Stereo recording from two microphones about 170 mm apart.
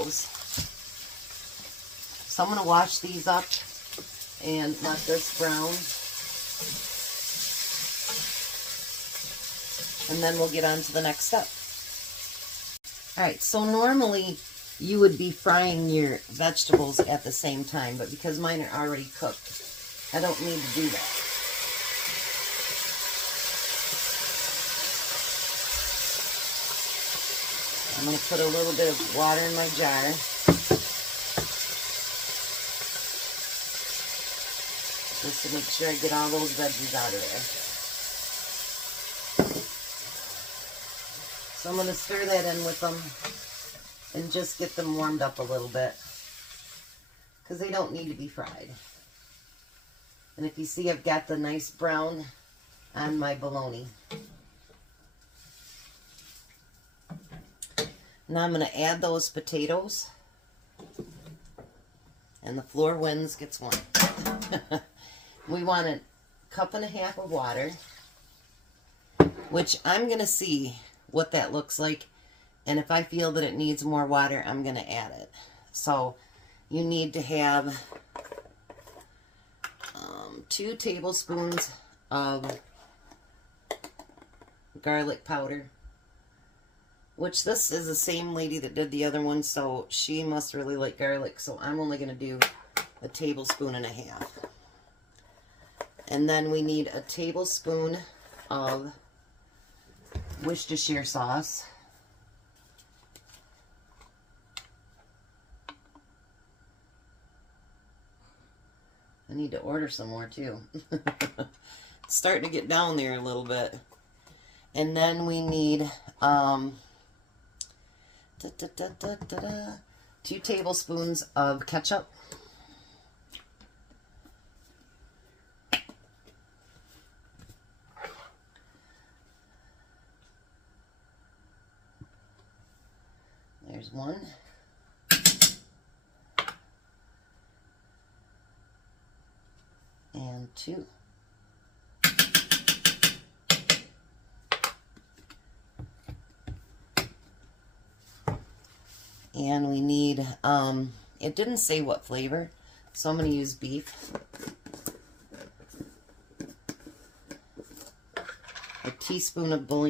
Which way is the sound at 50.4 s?
20° left (ahead or behind).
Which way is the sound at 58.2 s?
30° left (ahead or behind).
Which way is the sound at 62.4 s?
35° left (ahead or behind).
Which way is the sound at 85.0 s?
30° left (ahead or behind).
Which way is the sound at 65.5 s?
30° left (ahead or behind).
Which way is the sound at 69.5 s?
30° left (ahead or behind).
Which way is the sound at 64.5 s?
30° left (ahead or behind).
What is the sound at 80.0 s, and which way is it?
Speech, 35° left (ahead or behind).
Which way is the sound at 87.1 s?
30° left (ahead or behind).